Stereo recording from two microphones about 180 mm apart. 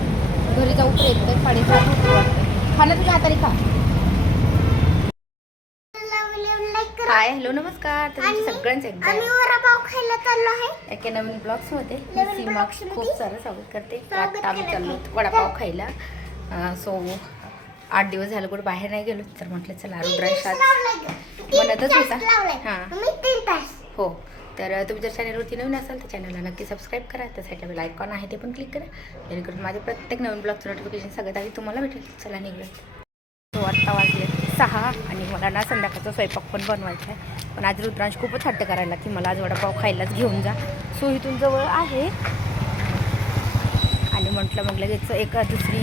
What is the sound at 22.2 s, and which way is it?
A child's voice, 25° right (ahead or behind).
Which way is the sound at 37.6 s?
10° left (ahead or behind).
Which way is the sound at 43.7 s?
40° left (ahead or behind).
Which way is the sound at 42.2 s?
10° left (ahead or behind).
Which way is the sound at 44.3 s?
10° left (ahead or behind).